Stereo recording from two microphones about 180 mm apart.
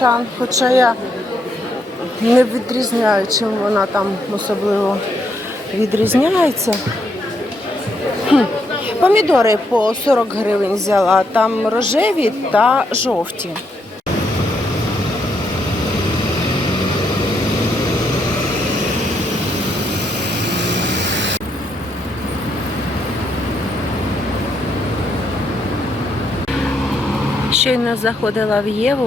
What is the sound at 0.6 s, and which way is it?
A woman's voice, 15° right (ahead or behind).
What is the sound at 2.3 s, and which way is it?
A woman's voice, 15° right (ahead or behind).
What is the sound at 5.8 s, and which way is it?
A woman's voice, 10° right (ahead or behind).